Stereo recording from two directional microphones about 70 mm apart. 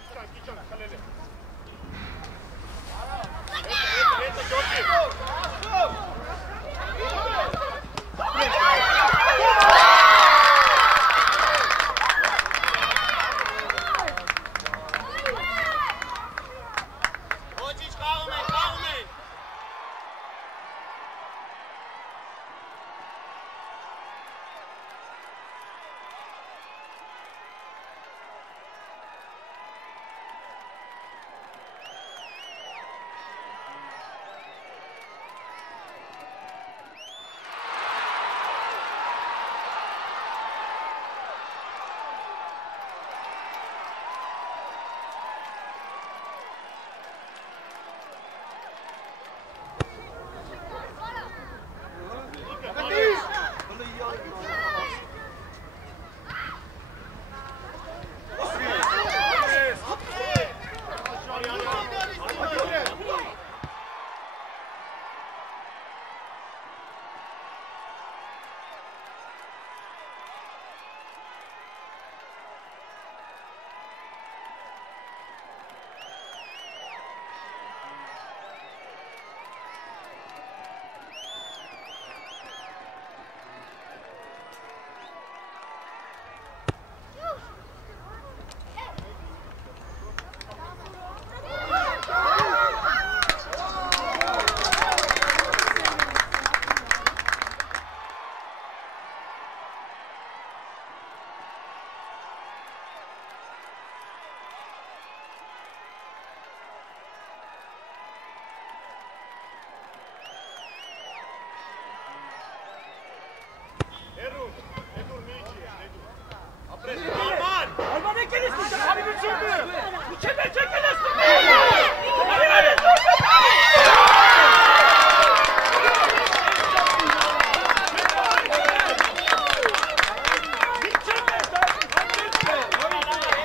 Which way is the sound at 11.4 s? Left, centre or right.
Centre.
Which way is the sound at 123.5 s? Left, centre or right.
Centre.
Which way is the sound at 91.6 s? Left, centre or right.
Right.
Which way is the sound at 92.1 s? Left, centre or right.
Right.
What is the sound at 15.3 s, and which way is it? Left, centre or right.
Run, centre.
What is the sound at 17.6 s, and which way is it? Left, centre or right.
Basketball bounce, centre.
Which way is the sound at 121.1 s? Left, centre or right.
Centre.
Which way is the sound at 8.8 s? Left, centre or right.
Centre.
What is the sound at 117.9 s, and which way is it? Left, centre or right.
Chatter, right.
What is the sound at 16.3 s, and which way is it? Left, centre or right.
Run, right.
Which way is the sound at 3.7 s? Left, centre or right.
Centre.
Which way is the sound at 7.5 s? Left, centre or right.
Centre.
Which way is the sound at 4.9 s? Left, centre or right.
Right.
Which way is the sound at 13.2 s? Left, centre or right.
Right.